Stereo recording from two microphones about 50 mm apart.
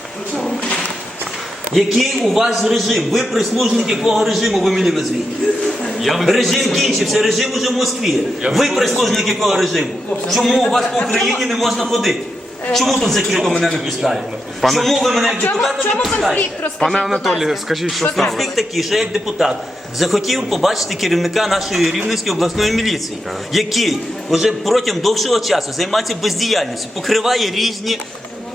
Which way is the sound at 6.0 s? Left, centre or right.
Centre.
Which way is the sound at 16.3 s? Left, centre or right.
Left.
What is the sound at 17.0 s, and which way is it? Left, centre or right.
A man's voice, centre.